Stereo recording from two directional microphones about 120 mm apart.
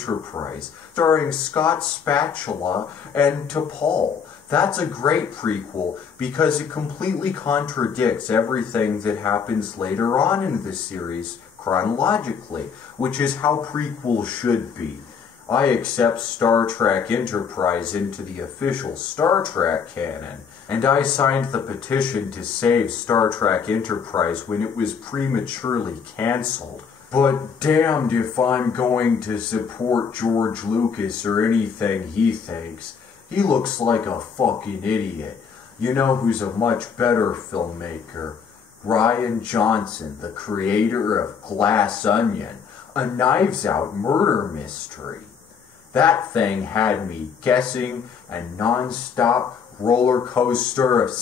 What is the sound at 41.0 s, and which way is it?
Speech, 25° left (ahead or behind).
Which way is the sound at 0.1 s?
25° left (ahead or behind).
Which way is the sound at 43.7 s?
25° left (ahead or behind).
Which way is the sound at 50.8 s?
20° left (ahead or behind).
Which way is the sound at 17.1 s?
10° left (ahead or behind).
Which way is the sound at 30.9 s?
10° left (ahead or behind).